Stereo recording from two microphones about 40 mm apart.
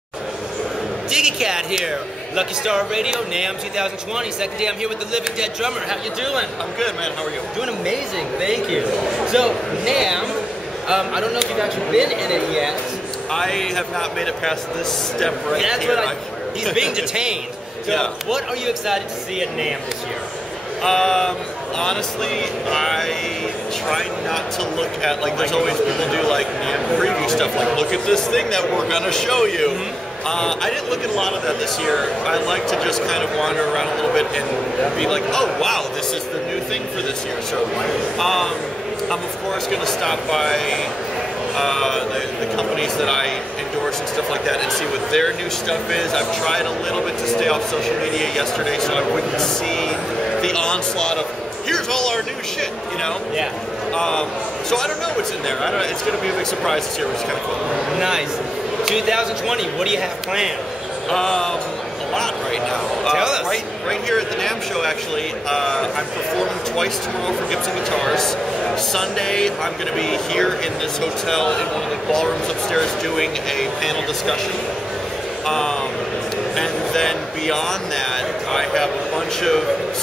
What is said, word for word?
Diggy-Cat here, Lucky Star Radio, NAMM two thousand twenty. Second day I'm here with the Living Dead drummer. How you doing? I'm good, man. How are you? Doing amazing, thank you. So, NAMM, um, I don't know if you've actually been in it yet. I have not made it past this step right yeah, that's here. What I, he's being detained. So, yeah. What are you excited to see at NAMM this year? Um, honestly, I try not to look at, like, there's always people do, like, NAMM preview stuff, like, look at this thing that we're going to show you. Mm-hmm. Uh, I didn't look at a lot of that this year. I like to just kind of wander around a little bit and be like, oh, wow, this is the new thing for this year. So, um, I'm, of course, going to stop by uh, the, the companies that I endorse and stuff like that and see what their new stuff is. I've tried a little bit to stay off social media yesterday so I wouldn't see the onslaught of, here's all our new shit, you know? Yeah. Um, so I don't know what's in there. I don't, it's going to be a big surprise this year, which is kind of cool. Nice. two thousand twenty, what do you have planned? Um, a lot right now. Tell uh, us. Right, right here at the NAMM show, actually, uh, I'm performing twice tomorrow for Gibson Guitars. Sunday, I'm going to be here in this hotel in one of the ballrooms upstairs doing a panel discussion. Um, and then beyond that, I have a bunch of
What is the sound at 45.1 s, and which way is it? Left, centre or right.
A man's voice, centre.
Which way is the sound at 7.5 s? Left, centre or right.
Centre.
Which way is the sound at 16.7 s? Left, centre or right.
Centre.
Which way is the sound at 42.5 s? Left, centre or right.
Centre.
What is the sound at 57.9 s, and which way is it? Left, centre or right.
Speech, centre.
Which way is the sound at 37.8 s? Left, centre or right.
Centre.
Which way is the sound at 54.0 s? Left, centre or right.
Centre.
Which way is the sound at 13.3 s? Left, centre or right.
Centre.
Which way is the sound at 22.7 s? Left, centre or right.
Centre.